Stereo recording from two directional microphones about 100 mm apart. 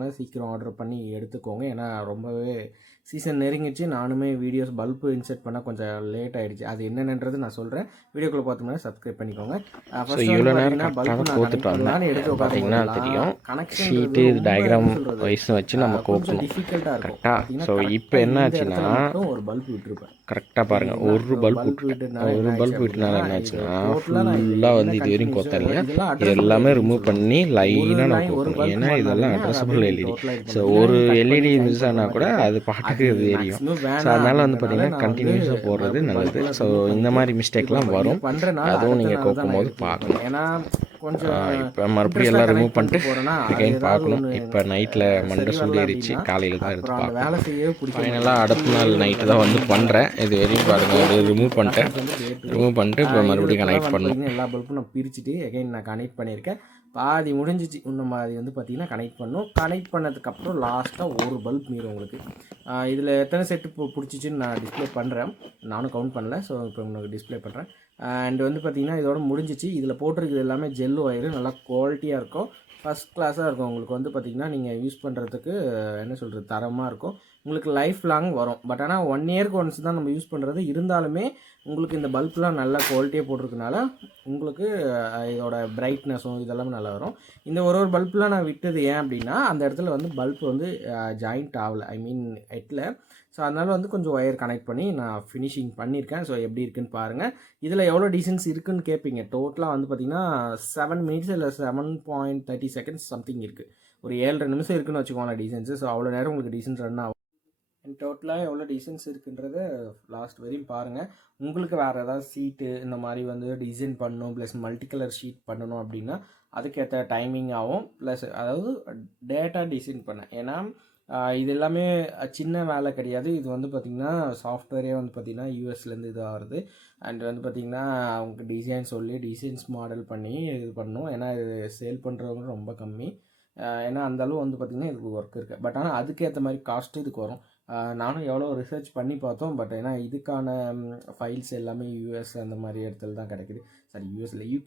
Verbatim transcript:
சீக்கிரம் ஆர்டர் பண்ணி எடுத்துக்கோங்க. ஏன்னா ரொம்பவே சீசன் நெருங்கிச்சு. நானுமே வீடியோஸ் பல்பு இன்செர்ட் பண்ண கொஞ்சம் லேட் ஆகிடுச்சு. அது என்னென்னது நான் சொல்கிறேன். வீடியோக்குள்ளே பார்த்தோம்னா சப்ஸ்கிரைப் பண்ணிக்கோங்க. ஃபர்ஸ்ட் இவ்வளோ நேரம் பல்பு நான் எடுத்து பார்த்தீங்கன்னா தெரியும் ஷீட்டு இது டயக்ராம் வைஸ் வச்சு நம்ம கோக்கணும் டிஃபிகல்ட்டாக இருக்கும் கரெக்டாக. ஸோ இப்போ என்ன ஆச்சுன்னா ஒரு பல்பு விட்டுருப்பேன் கரெக்டாக பாருங்கள். ஒரு பல்ப் விட்டுட்டேன். ஒரு பல்ப் விட்டுனால என்ன ஆச்சுன்னா ஃபுல்லாக வந்து இது வரைக்கும் கொத்தாங்க. இது எல்லாமே ரிமூவ் பண்ணி லைனாக நான் கொடுக்கணும். ஏன்னா இதெல்லாம் அட்ரஸபிள் எல்இடி. ஸோ ஒரு எல்இடி மிஸ் ஆனால் கூட அது பாட்டுக்கு இது எரியும். ஸோ அதனால் வந்து பார்த்திங்கன்னா கண்டினியூஸாக போடுறது நல்லது. ஸோ இந்த மாதிரி மிஸ்டேக்லாம் வரும். அதுவும் நீங்கள் கோக்கும் போது பார்க்கணும். ஏன்னா இப்போ மறுபடியும் எல்லாம் ரிமூவ் பண்ணிட்டு அகைன் பார்க்கணும். இப்போ நைட்டில் மண்டை சூடேறிச்சு. காலையில் தான் எடுத்து பார்க்கணும். ஃபைனலாக அடுத்த நாள் நைட்டு தான் வந்து பண்ணுறேன். இது வரையும் பாருங்கள் அது ரிமூவ் பண்ணிட்டேன். ரிமூவ் பண்ணிட்டு இப்போ மறுபடியும் கனெக்ட் பண்ணணும். எல்லா பல்பும் நான் பிரிச்சுட்டு அகைன் நான் கனெக்ட் பண்ணியிருக்கேன். பாதி முடிஞ்சிச்சு. இன்னும் அது வந்து பார்த்திங்கன்னா கனெக்ட் பண்ணணும். கனெக்ட் பண்ணதுக்கப்புறம் லாஸ்ட்டாக ஒரு பல்ப் மீறும் உங்களுக்கு. இதில் எத்தனை செட்டு பிடிச்சிச்சின்னு நான் டிஸ்பிளே பண்ணுறேன். நானும் கவுண்ட் பண்ணல. ஸோ இப்போ உங்களுக்கு டிஸ்பிளே பண்ணுறேன். அண்ட் வந்து பார்த்திங்கன்னா இதோட முடிஞ்சிச்சு. இதில் போட்டிருக்கிறது எல்லாமே ஜெல்லு ஒயரு. நல்லா குவாலிட்டியாக இருக்கும். ஃபஸ்ட் கிளாஸாக இருக்கும். உங்களுக்கு வந்து பார்த்திங்கன்னா நீங்கள் யூஸ் பண்ணுறதுக்கு என்ன சொல்கிறது தரமாக இருக்கும். உங்களுக்கு லைஃப் லாங் வரும். பட் ஆனால் ஒன் இயர்க்கு ஒன்ஸ் தான் நம்ம யூஸ் பண்ணுறது. இருந்தாலுமே உங்களுக்கு இந்த பல்ப்லாம் நல்ல குவாலிட்டியாக போட்டிருக்கனால உங்களுக்கு இதோட பிரைட்னஸும் இதெல்லாமே நல்லா வரும். இந்த ஒரு ஒரு பல்ப்லாம் நான் விட்டது ஏன் அப்படின்னா அந்த இடத்துல வந்து பல்ப் வந்து ஜாயிண்ட் ஆகலை. ஐ மீன் எட்டில். ஸோ அதனால் வந்து கொஞ்சம் ஒயர் கனெக்ட் பண்ணி நான் ஃபினிஷிங் பண்ணியிருக்கேன். ஸோ எப்படி இருக்குன்னு பாருங்கள். இதில் எவ்வளோ டிஸ்டன்ஸ் இருக்குதுன்னு கேட்பீங்க. டோட்டலாக வந்து பார்த்திங்கன்னா செவன் மினிட்ஸ் இல்லை seven point thirty seconds something இருக்குது. ஒரு ஏழரை நிமிஷம் இருக்குதுன்னு வச்சுக்கோங்களேன் டிஸ்டன்ஸு. ஸோ அவ்வளோ நேரம் உங்களுக்கு டிஸ்டன்ஸ் ரன் ஆகும். அண்ட் டோட்டலாக எவ்வளோ டிஸ்டன்ஸ் இருக்குன்றத லாஸ்ட் வரையும் பாருங்கள். உங்களுக்கு வேறு ஏதாவது சீட்டு இந்த மாதிரி வந்து டிசைன் பண்ணணும் ப்ளஸ் மல்டி கலர் ஷீட் பண்ணணும் அப்படின்னா அதுக்கேற்ற டைமிங் ஆகும். ப்ளஸ் அதாவது டேட்டா டிசைன் பண்ண. ஏன்னா இது எல்லாமே சின்ன வேலை கிடையாது. இது வந்து பார்த்திங்கன்னா சாஃப்ட்வேரே வந்து பார்த்திங்கன்னா யூஎஸ்லேருந்து இது ஆகுது. அண்ட் வந்து பார்த்திங்கன்னா அவங்க டிசைன் சொல்லி டிசைன்ஸ் மாடல் பண்ணி இது பண்ணணும். ஏன்னா இது சேல் பண்ணுறவங்க ரொம்ப கம்மி. ஏன்னா அந்தளவு வந்து பார்த்திங்கன்னா இதுக்கு ஒர்க் இருக்குது. பட் ஆனால் அதுக்கேற்ற மாதிரி காஸ்ட்டு இதுக்கு வரும். நானும் எவ்வளோ ரிசர்ச் பண்ணி பார்த்தோம். பட் ஏன்னா இதுக்கான ஃபைல்ஸ் எல்லாமே யூஎஸ் அந்த மாதிரி இடத்துல தான் கிடைக்குது. சாரி யூஎஸில் யூகே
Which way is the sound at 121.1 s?
35° right (ahead or behind).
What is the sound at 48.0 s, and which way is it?
Speech, 20° left (ahead or behind).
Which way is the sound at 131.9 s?
35° right (ahead or behind).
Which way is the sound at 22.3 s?
30° right (ahead or behind).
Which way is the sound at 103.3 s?
20° right (ahead or behind).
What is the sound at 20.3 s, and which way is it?
Speech, 15° left (ahead or behind).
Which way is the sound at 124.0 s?
40° right (ahead or behind).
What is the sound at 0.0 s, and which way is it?
Speech, 35° right (ahead or behind).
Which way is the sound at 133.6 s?
35° right (ahead or behind).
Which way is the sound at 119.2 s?
45° right (ahead or behind).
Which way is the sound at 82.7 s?
30° right (ahead or behind).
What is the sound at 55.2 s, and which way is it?
Speech, 30° right (ahead or behind).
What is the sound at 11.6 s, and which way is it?
A man's voice, 30° left (ahead or behind).